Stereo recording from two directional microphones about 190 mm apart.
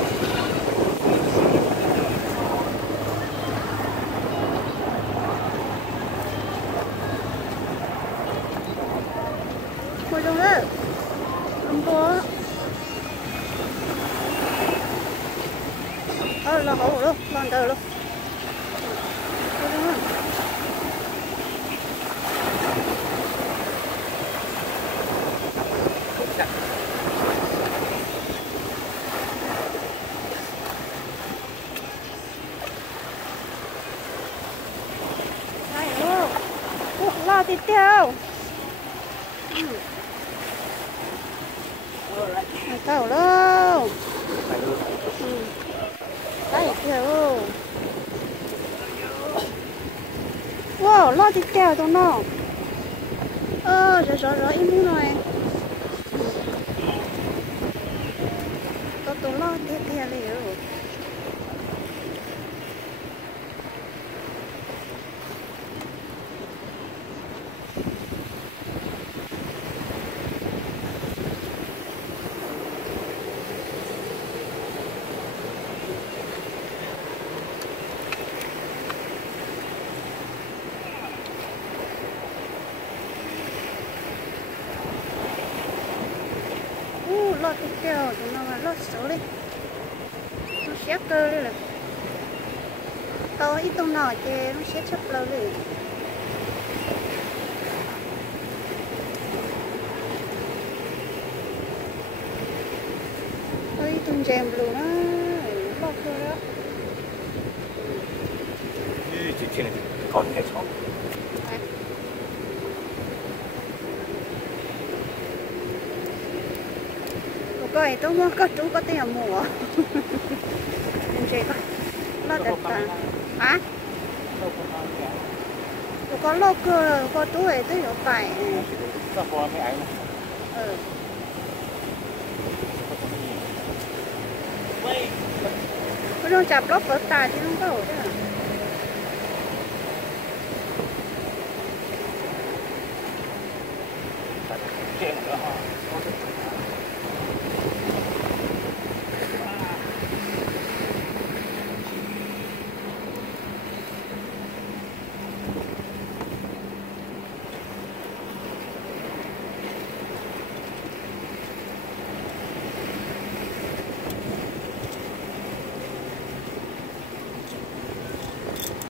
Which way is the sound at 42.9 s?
20° left (ahead or behind).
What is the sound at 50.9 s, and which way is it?
Speech, 20° left (ahead or behind).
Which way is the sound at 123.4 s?
15° left (ahead or behind).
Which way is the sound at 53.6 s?
20° left (ahead or behind).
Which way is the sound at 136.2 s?
10° left (ahead or behind).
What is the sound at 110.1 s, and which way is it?
Speech, 5° left (ahead or behind).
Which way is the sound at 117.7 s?
10° left (ahead or behind).